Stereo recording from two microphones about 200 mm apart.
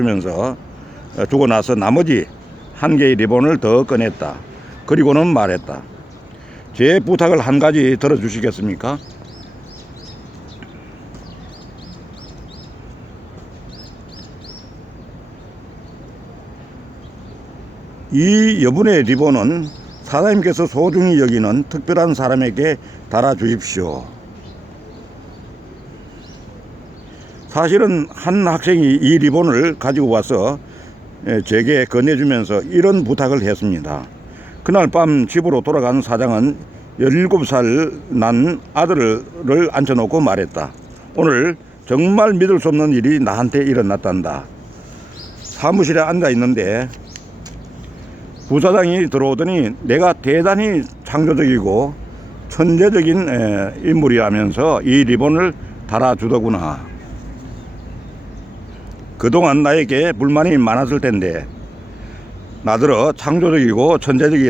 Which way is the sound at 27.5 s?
10° right (ahead or behind).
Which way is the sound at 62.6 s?
5° right (ahead or behind).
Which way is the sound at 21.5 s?
20° right (ahead or behind).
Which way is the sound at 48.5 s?
10° right (ahead or behind).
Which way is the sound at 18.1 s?
10° right (ahead or behind).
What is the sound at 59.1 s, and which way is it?
Speech, 5° right (ahead or behind).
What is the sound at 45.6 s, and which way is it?
Speech, 10° right (ahead or behind).